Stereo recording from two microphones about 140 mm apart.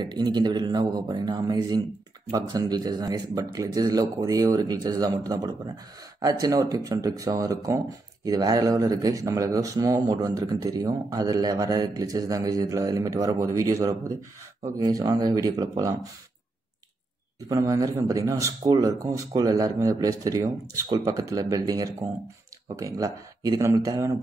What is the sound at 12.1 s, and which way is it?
Speech, 25° right (ahead or behind).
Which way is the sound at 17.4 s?
25° right (ahead or behind).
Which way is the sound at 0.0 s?
30° right (ahead or behind).